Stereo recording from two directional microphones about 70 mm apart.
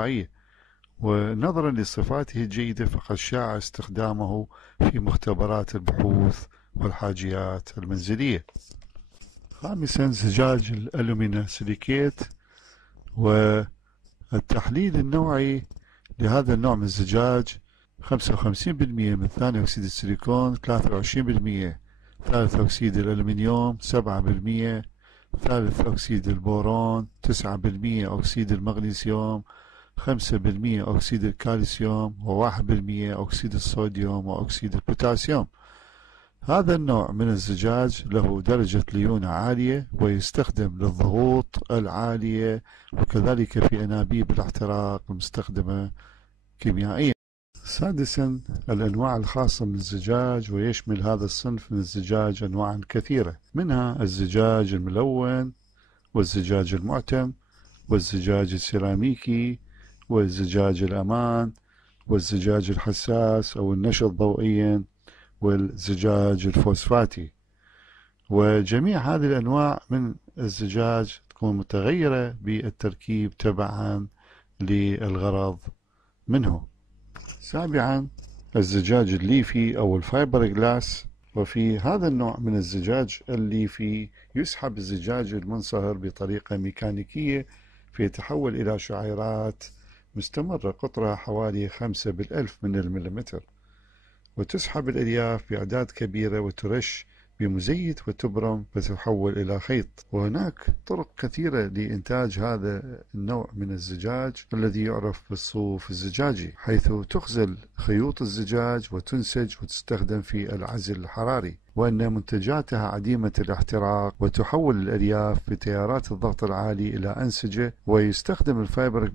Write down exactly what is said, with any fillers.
ونظرا لصفاته الجيدة فقد شاع استخدامه في مختبرات البحوث والحاجيات المنزلية. خامسا زجاج الألومينا سيليكيت، والتحليل النوعي لهذا النوع من الزجاج خمسة وخمسين بالمئة من ثاني أكسيد السيليكون، ثلاثة وعشرين بالمئة ثالث أكسيد الألمنيوم، سبعة بالمئة ثالث أكسيد البورون، تسعة بالمئة أكسيد المغنيسيوم، خمسة بالمئة أكسيد الكالسيوم، وواحد بالمئة أكسيد الصوديوم وأكسيد البوتاسيوم. هذا النوع من الزجاج له درجة ليونة عالية ويستخدم للضغوط العالية وكذلك في أنابيب الاحتراق المستخدمة كيميائيا. سادسا الأنواع الخاصة من الزجاج، ويشمل هذا الصنف من الزجاج أنواعا كثيرة، منها الزجاج الملون والزجاج المعتم والزجاج السيراميكي والزجاج الأمان والزجاج الحساس أو النشط ضوئيا والزجاج الفوسفاتي. وجميع هذه الأنواع من الزجاج تكون متغيرة بالتركيب تبعا للغرض منه. سابعا الزجاج الليفي أو الفايبر جلاس، وفي هذا النوع من الزجاج الليفي يسحب الزجاج المنصهر بطريقة ميكانيكية فيتحول إلى شعيرات مستمرة قطرها حوالي خمسة بالألف من المليمتر، وتسحب الألياف بأعداد كبيرة وترش بمزيت وتبرم فتحول إلى خيط. وهناك طرق كثيرة لإنتاج هذا النوع من الزجاج الذي يعرف بالصوف الزجاجي، حيث تخزل خيوط الزجاج وتنسج وتستخدم في العزل الحراري، وأن منتجاتها عديمة الاحتراق وتحول الألياف بتيارات الضغط العالي إلى أنسجة. ويستخدم الفايبر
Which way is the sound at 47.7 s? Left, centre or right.
Right.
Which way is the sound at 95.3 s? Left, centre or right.
Right.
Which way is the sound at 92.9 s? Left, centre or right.
Right.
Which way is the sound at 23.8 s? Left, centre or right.
Right.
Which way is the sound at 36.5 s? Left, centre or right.
Right.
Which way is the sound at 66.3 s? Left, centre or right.
Right.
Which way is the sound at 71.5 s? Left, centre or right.
Right.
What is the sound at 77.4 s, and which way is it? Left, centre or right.
Speech, right.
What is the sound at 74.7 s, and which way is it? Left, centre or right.
Speech, centre.